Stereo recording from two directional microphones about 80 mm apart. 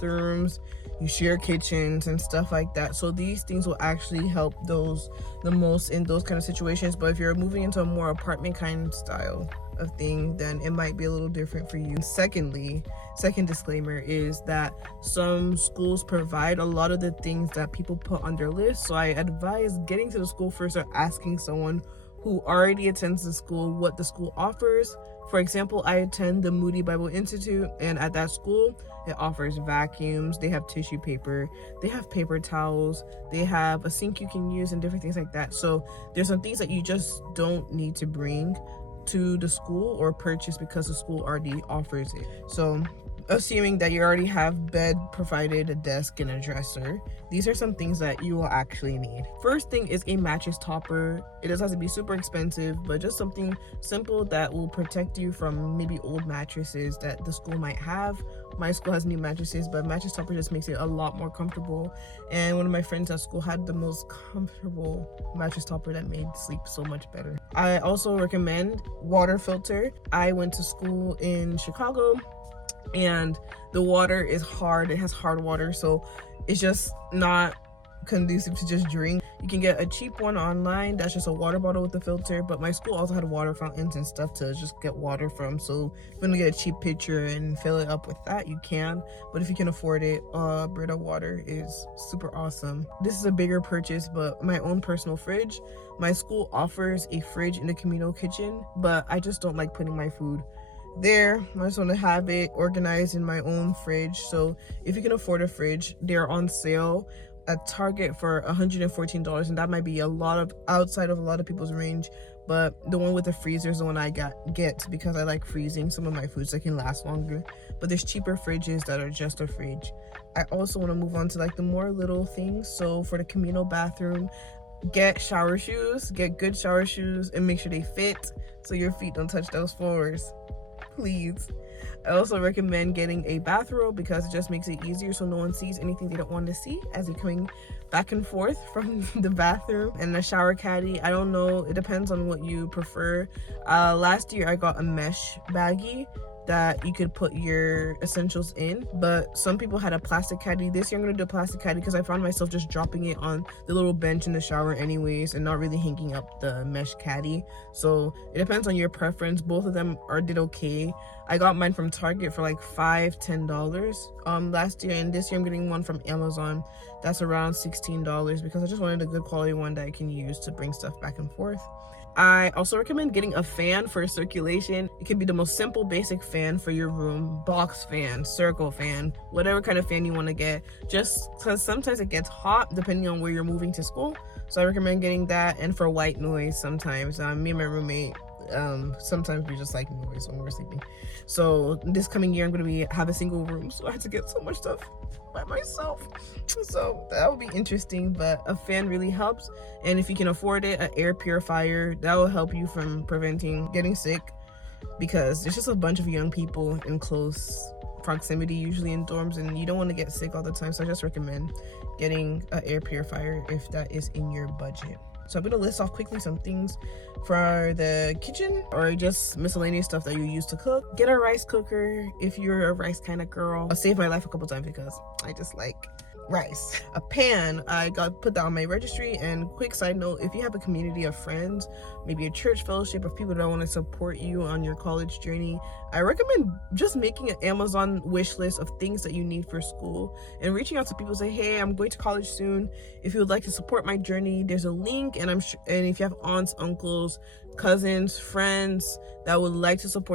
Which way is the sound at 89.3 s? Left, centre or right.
Left.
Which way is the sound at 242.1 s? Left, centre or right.
Left.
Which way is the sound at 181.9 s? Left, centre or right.
Left.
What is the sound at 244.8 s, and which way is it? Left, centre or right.
Speech, left.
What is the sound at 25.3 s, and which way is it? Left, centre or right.
Speech, left.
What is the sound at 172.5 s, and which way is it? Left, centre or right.
Speech, left.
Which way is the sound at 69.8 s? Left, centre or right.
Left.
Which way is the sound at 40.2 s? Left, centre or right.
Left.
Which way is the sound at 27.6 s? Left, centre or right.
Left.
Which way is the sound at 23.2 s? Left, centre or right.
Right.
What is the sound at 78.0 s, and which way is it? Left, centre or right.
Speech, left.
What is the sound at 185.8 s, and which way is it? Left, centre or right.
Speech, centre.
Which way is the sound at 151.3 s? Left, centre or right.
Left.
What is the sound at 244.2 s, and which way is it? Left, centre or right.
Speech, left.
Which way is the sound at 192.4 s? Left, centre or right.
Left.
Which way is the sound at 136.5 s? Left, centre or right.
Right.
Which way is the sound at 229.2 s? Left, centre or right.
Left.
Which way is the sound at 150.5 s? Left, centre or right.
Left.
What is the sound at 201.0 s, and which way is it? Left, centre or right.
Speech, left.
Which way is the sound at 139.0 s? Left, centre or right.
Left.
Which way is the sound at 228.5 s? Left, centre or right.
Left.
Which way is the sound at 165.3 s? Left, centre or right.
Left.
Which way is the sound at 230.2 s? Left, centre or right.
Left.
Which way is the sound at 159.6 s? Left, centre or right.
Left.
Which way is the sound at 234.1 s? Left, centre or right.
Left.